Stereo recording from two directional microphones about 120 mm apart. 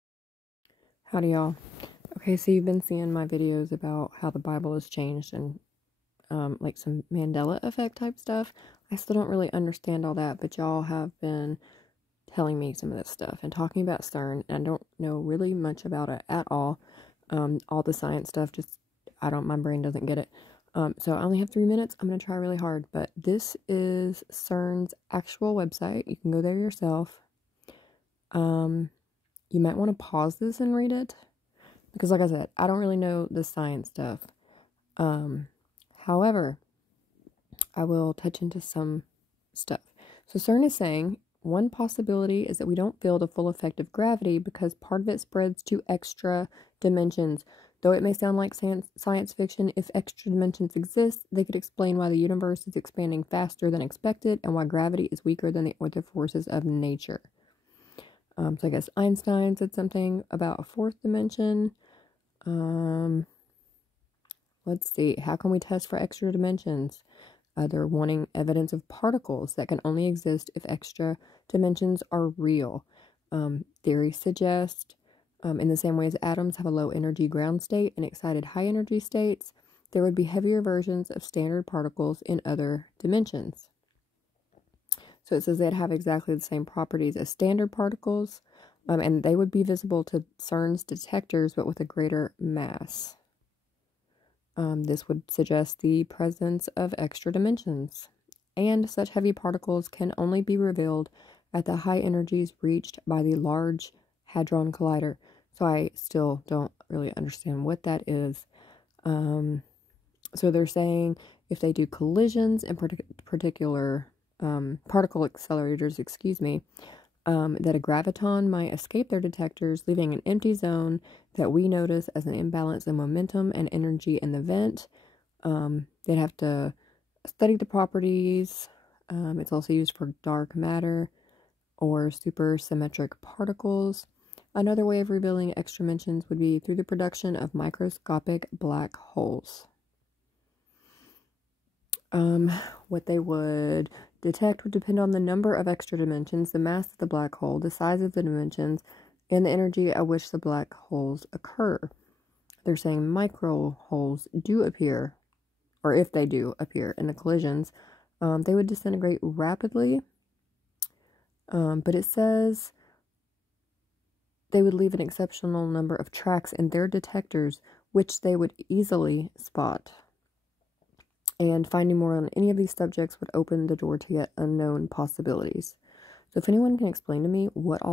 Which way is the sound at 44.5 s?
35° left (ahead or behind).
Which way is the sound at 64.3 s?
35° left (ahead or behind).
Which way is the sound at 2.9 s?
25° left (ahead or behind).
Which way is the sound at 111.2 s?
35° left (ahead or behind).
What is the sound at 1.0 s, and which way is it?
Speech, 40° left (ahead or behind).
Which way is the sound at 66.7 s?
35° left (ahead or behind).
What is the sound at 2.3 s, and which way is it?
Speech, 5° left (ahead or behind).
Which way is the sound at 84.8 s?
35° left (ahead or behind).